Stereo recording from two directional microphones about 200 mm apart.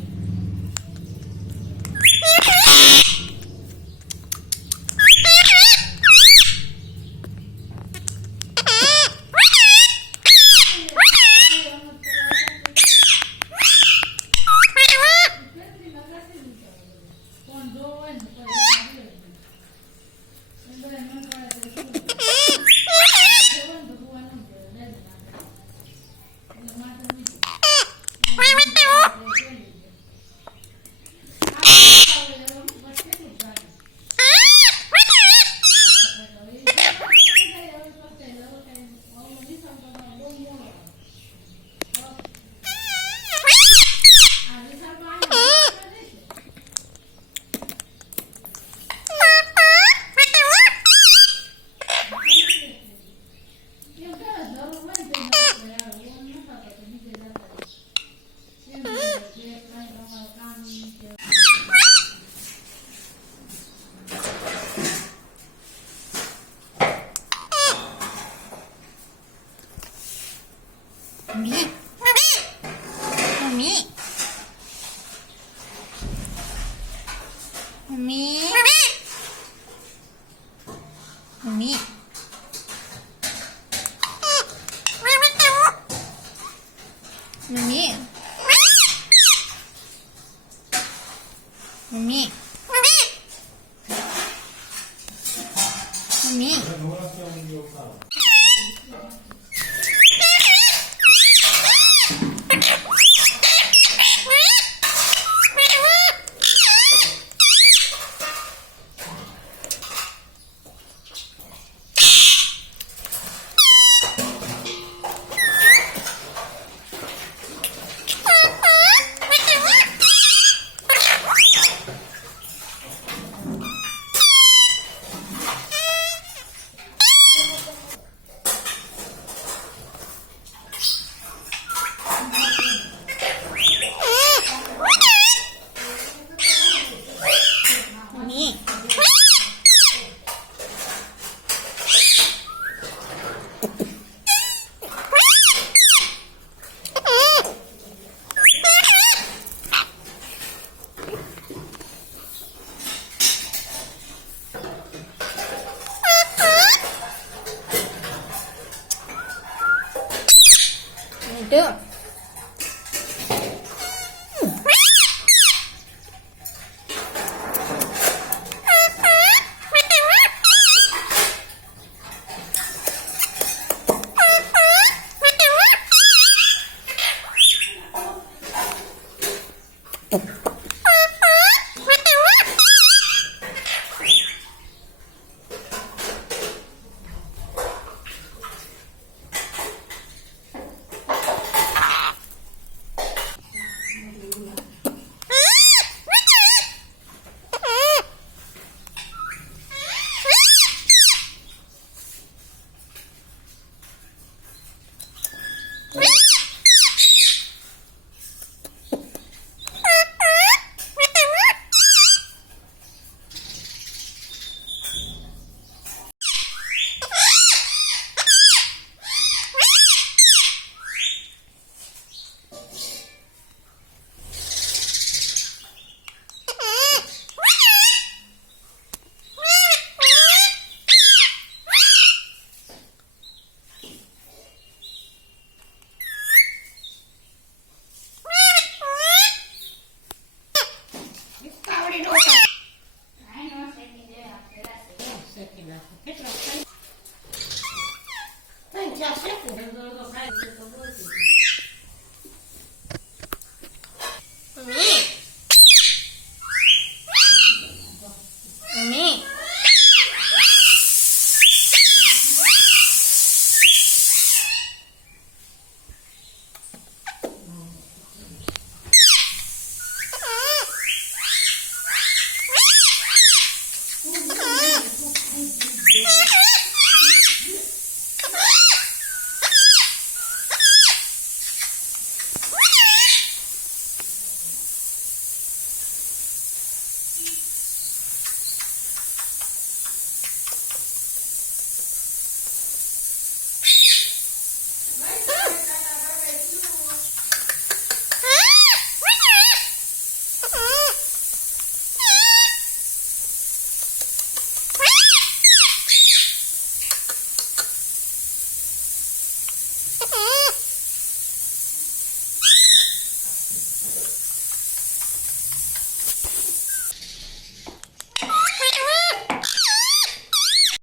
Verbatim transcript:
Mami. Mami. Mami. Mami. Được.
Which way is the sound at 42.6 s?
Centre (ahead or behind).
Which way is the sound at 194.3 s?
30° left (ahead or behind).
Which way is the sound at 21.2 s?
5° left (ahead or behind).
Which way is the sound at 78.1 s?
40° right (ahead or behind).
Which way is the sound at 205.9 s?
20° right (ahead or behind).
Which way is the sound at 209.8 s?
10° right (ahead or behind).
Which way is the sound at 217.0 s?
Centre (ahead or behind).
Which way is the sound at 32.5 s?
Centre (ahead or behind).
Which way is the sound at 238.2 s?
10° right (ahead or behind).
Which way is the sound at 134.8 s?
Centre (ahead or behind).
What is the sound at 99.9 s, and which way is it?
Squeak, 35° right (ahead or behind).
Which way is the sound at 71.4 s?
40° right (ahead or behind).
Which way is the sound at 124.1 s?
20° right (ahead or behind).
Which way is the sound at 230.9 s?
60° right (ahead or behind).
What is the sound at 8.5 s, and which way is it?
Squeak, centre (ahead or behind).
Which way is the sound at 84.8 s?
5° right (ahead or behind).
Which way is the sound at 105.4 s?
30° right (ahead or behind).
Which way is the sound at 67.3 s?
Centre (ahead or behind).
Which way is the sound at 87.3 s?
40° right (ahead or behind).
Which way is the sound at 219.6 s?
15° right (ahead or behind).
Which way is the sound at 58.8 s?
25° right (ahead or behind).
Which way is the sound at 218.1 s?
Centre (ahead or behind).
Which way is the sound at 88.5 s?
10° right (ahead or behind).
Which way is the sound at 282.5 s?
20° right (ahead or behind).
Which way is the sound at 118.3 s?
25° right (ahead or behind).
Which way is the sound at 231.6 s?
60° right (ahead or behind).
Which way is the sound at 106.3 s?
30° right (ahead or behind).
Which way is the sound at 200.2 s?
15° right (ahead or behind).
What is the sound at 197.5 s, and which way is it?
Chicken, 10° right (ahead or behind).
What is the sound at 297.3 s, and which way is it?
Stir, 20° right (ahead or behind).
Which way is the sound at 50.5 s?
10° right (ahead or behind).